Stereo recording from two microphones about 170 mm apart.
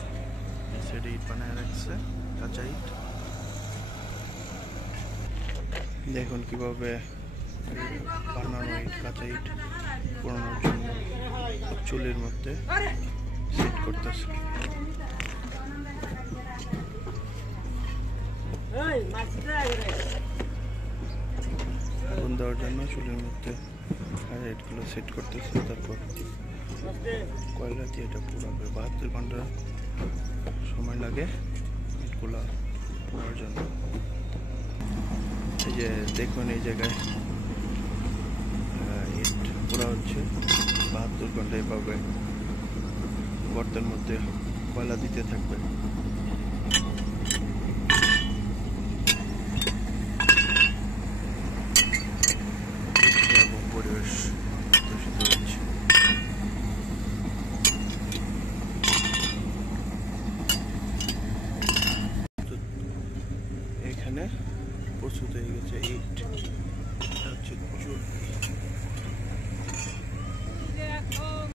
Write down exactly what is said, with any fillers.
এই সাইডে ইট বানায় রাখছে, কাঁচা ইট। দেখুন কিভাবে বানানো ইট, কাঁচা ইট পোড়ানোর জন্য চুলের মধ্যে সেট করতেছে। আগুন দেওয়ার জন্য চুলের মধ্যে ইটগুলো সেট করতেছে, তারপর কয়লা দিয়ে এটা পোড়াবে। বাহাত্তর ঘন্টা সময় লাগে ইটগুলো পোড়ার জন্য। এই যে দেখুন এই জায়গায় ইট পোড়া হচ্ছে, বাহাত্তর ঘন্টা এভাবে গর্তের মধ্যে কয়লা দিতে থাকবে। এবং পরিবেশ দূষিত হচ্ছে। এখানে প্রস্তুত হয়ে গেছে ইট, এটা হচ্ছে চুল।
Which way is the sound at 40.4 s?
25° left (ahead or behind).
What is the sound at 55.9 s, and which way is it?
Hammer, 15° left (ahead or behind).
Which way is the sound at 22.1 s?
Centre (ahead or behind).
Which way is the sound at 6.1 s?
5° right (ahead or behind).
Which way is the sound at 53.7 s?
5° left (ahead or behind).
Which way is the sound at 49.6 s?
15° left (ahead or behind).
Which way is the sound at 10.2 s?
10° right (ahead or behind).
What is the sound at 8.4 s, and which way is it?
Speech, 5° right (ahead or behind).